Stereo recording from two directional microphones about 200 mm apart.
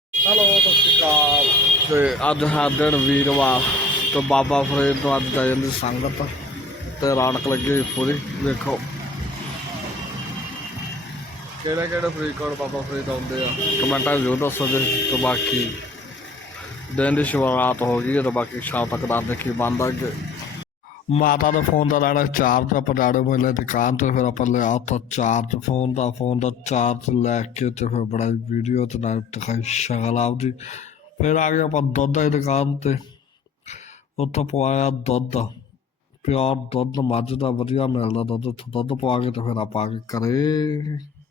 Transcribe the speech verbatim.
Hello ਸਤਿ ਸ਼੍ਰੀ ਅਕਾਲ। ਤੇ ਅੱਜ ਹੈ ਦਿਨ ਵੀਰਵਾਰ ਤੇ ਬਾਬਾ ਫਰੀਦ ਤੋਂ ਅੱਜ ਜਾ ਜਾਂਦੀ ਸੰਗਤ ਤੇ ਰੌਣਕ ਲੱਗੀ ਪੂਰੀ। ਵੇਖੋ ਕਿਹੜੇ ਕਿਹੜੇ ਫਰੀਦਕੋਟ ਬਾਬਾ ਫਰੀਦ ਆਉਂਦੇ ਆ, ਕਮੈਂਟਾਂ ਜ਼ਰੂਰ ਦੱਸੋ ਜੀ। ਤੇ ਬਾਕੀ ਦਿਨ ਦੀ ਸ਼ੁਰੂਆਤ ਹੋ ਗਈ ਹੈ ਤੇ ਬਾਕੀ ਸ਼ਾਮ ਤੱਕ ਦੱਸਦੇ ਕੀ ਬਣਦਾ ਅੱਗੇ। ਮਾਤਾ ਦੇ ਫੋਨ ਦਾ ਲੈਣਾ ਚਾਰਜ ਆਪਾਂ ਡਾੜੇ ਮੇਲੇ ਦੁਕਾਨ ਤੇ, ਫਿਰ ਆਪਾਂ ਲਿਆ ਉੱਥੋਂ ਚਾਰਜ ਫੋਨ ਦਾ ਫੋਨ ਦਾ ਚਾਰਜ ਲੈ ਕੇ ਤੇ ਫਿਰ ਬਣਾਈ ਵੀਡੀਓ ਤੇ ਨਾਲ ਦਿਖਾਈ ਸ਼ਕਲ ਆਪਦੀ। ਫਿਰ ਆ ਗਏ ਆਪਾਂ ਦੁੱਧ ਦੀ ਦੁਕਾਨ ਤੇ, ਉੱਥੋਂ ਪਵਾਇਆ ਦੁੱਧ, ਪਿਓਰ ਦੁੱਧ ਮੱਝ ਦਾ ਵਧੀਆ ਮਿਲਦਾ ਦੁੱਧ। ਉੱਥੋਂ ਦੁੱਧ ਪਵਾ ਕੇ ਤੇ ਫਿਰ ਆਪਾਂ ਆ ਕੇ ਘਰੇ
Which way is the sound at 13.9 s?
10° left (ahead or behind).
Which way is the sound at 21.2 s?
45° left (ahead or behind).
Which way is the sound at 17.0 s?
5° left (ahead or behind).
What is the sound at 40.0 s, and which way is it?
Speech, 15° left (ahead or behind).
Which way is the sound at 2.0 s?
5° left (ahead or behind).